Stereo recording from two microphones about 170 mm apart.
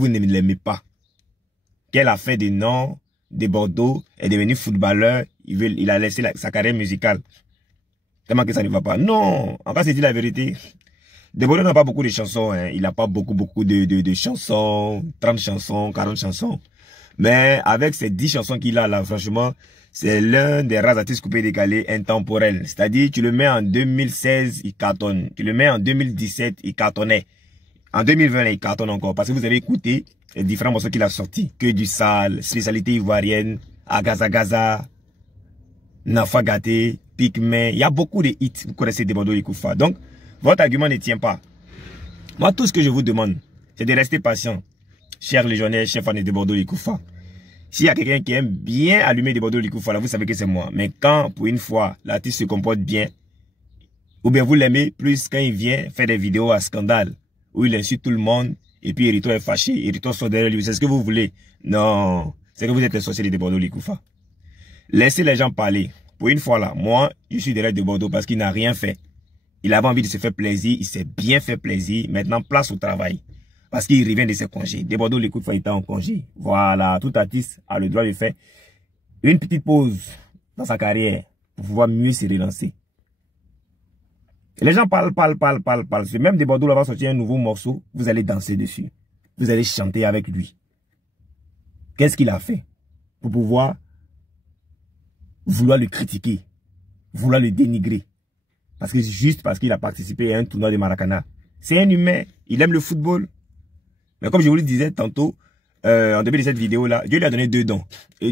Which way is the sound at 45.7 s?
15° right (ahead or behind).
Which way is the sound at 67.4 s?
15° right (ahead or behind).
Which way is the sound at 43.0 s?
25° left (ahead or behind).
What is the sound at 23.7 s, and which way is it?
Speech, 10° right (ahead or behind).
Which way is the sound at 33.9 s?
40° left (ahead or behind).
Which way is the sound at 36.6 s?
10° right (ahead or behind).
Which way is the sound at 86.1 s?
20° right (ahead or behind).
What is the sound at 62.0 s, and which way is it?
Speech, 15° right (ahead or behind).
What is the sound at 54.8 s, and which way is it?
Speech, 10° right (ahead or behind).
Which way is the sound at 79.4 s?
15° right (ahead or behind).